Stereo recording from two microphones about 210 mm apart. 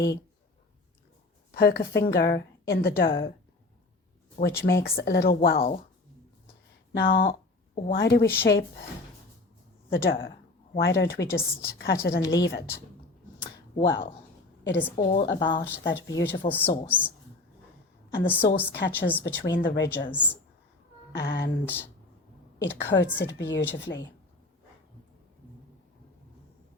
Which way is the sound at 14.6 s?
60° left (ahead or behind).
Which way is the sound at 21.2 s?
50° left (ahead or behind).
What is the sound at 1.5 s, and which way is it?
A woman's voice, 50° left (ahead or behind).